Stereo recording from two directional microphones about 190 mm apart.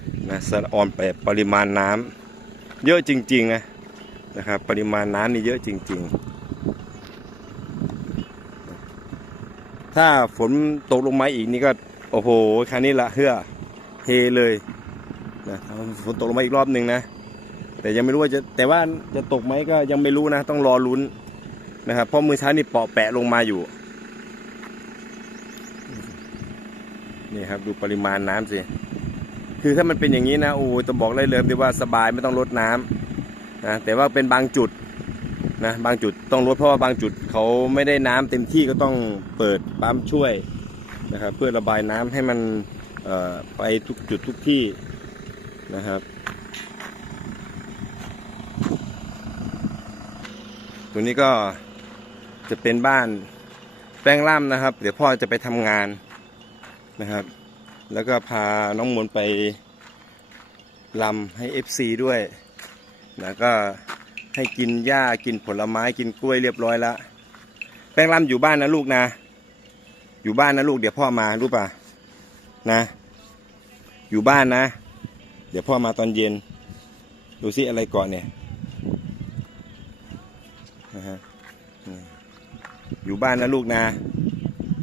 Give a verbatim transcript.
นะสะออนไปปริมาณน้ำเยอะจริงๆนะนะครับปริมาณน้ำนี่เยอะจริงๆถ้าฝนตกลงมาอีกนี่ก็โอ้โหครั้งนี้ละเฮือเฮเลยนะฝนตกลงมาอีกรอบหนึ่งนะแต่ยังไม่รู้ว่าจะแต่ว่าจะตกไหมก็ยังไม่รู้นะต้องรอลุ้นนะครับเพราะมื้อเช้านี่เปาะแปะลงมาอยู่นี่ครับดูปริมาณน้ำสิคือถ้ามันเป็นอย่างนี้นะโอ้จะบอกเลยเลยที่ว่าสบายไม่ต้องลดน้ำนะแต่ว่าเป็นบางจุดนะบางจุดต้องลดเพราะว่าบางจุดเขาไม่ได้น้ำเต็มที่ก็ต้องเปิดปั๊มช่วยนะครับเพื่อระบายน้ำให้มันเอ่อไปทุกจุดทุกที่นะครับตรงนี้ก็จะเป็นบ้านแป้งล่ำนะครับเดี๋ยวพ่อจะไปทำงานนะครับแล้วก็พาน้องมนไปลำให้ เอฟ ซี ด้วยนะก็ให้กินหญ้ากินผลไม้กินกล้วยเรียบร้อยแล้วแป้งล่ำอยู่บ้านนะลูกนะอยู่บ้านนะลูกเดี๋ยวพ่อมารู้ป่ะนะอยู่บ้านนะเดี๋ยวพ่อมาตอนเย็นดูซิอะไรก่อนเนี่ยนะฮะอยู่บ้านนะลูกนะ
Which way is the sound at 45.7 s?
30° left (ahead or behind).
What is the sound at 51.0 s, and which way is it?
A man's voice, 5° left (ahead or behind).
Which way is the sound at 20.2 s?
15° left (ahead or behind).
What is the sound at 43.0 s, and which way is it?
Speech, 20° left (ahead or behind).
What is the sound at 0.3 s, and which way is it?
Speech, centre (ahead or behind).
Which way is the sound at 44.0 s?
35° left (ahead or behind).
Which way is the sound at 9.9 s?
25° left (ahead or behind).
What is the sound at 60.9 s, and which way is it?
A man's voice, 25° left (ahead or behind).